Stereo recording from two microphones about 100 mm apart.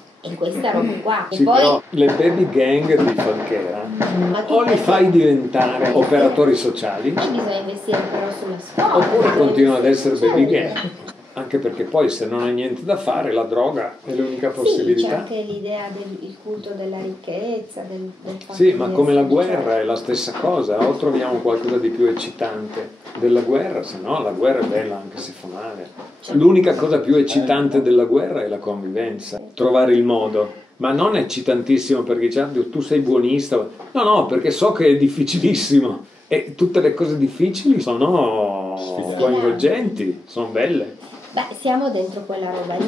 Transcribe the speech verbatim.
in questa roba qua. Sì, poi... però le baby gang di Falchera o li fai diventare operatori sociali e bisogna investire però sulla scuola, oppure continuano ad essere baby gang, anche perché poi se non hai niente da fare la droga è l'unica possibilità. Sì, c'è anche l'idea del culto della ricchezza, del, del sì, ma come la guerra è la stessa cosa, o troviamo qualcosa di più eccitante della guerra, se no la guerra è bella anche se fa male. L'unica cosa più eccitante della guerra è la convivenza, trovare il modo, ma non è eccitantissimo perché dice, tu sei buonista, no no, perché so che è difficilissimo e tutte le cose difficili sono coinvolgenti, sono belle. Beh, siamo dentro quella roba lì.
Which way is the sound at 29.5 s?
5° right (ahead or behind).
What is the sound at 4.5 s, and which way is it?
Speech, 5° right (ahead or behind).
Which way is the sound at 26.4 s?
5° right (ahead or behind).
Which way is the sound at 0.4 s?
60° right (ahead or behind).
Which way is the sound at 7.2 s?
55° right (ahead or behind).